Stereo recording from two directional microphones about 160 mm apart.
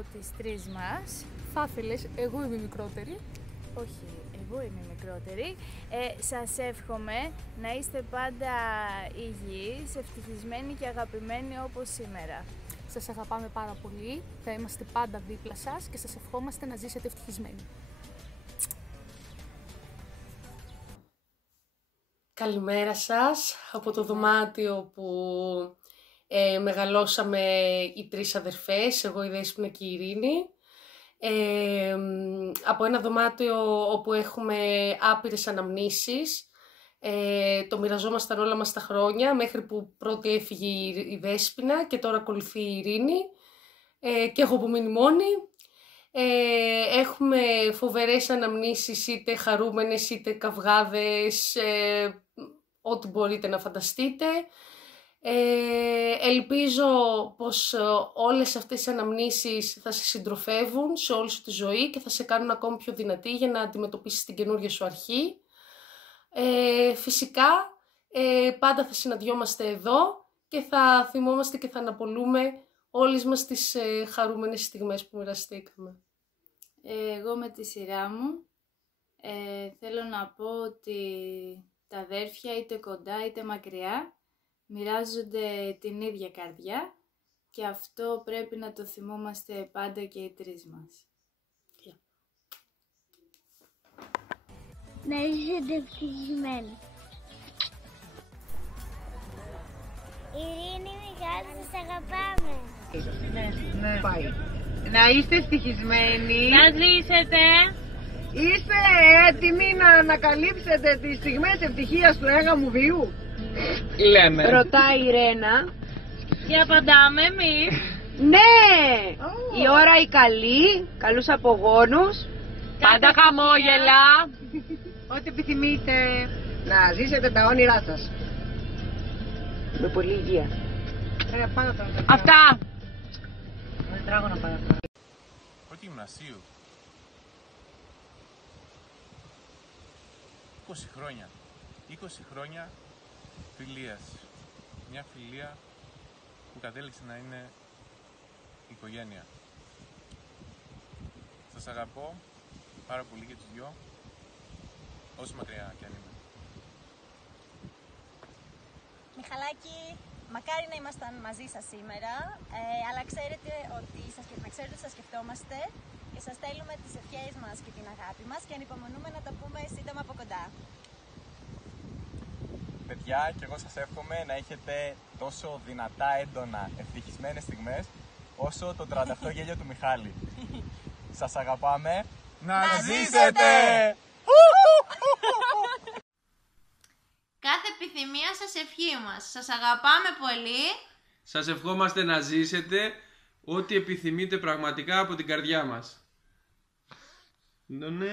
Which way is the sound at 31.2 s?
5° right (ahead or behind).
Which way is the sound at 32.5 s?
5° right (ahead or behind).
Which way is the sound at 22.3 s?
5° right (ahead or behind).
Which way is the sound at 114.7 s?
35° right (ahead or behind).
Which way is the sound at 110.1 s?
Centre (ahead or behind).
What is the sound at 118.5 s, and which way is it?
A woman's voice, 30° right (ahead or behind).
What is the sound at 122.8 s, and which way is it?
A man's voice, 15° left (ahead or behind).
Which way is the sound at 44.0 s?
5° right (ahead or behind).